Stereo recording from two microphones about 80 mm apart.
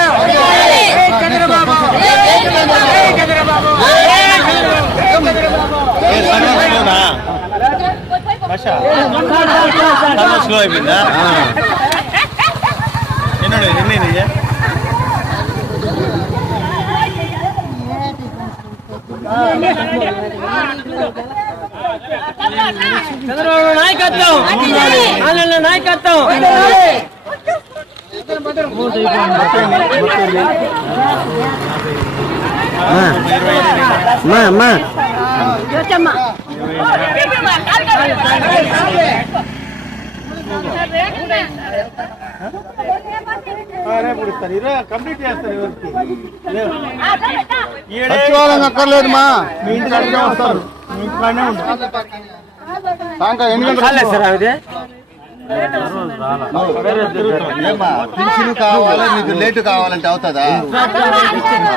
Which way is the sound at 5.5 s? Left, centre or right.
Right.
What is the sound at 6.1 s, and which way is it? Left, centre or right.
Chatter, centre.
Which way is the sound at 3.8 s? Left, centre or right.
Centre.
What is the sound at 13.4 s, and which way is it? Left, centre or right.
Vehicle, centre.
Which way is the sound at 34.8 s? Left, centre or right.
Centre.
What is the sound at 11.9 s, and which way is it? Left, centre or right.
Bow-wow, centre.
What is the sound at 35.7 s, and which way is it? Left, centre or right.
Speech, centre.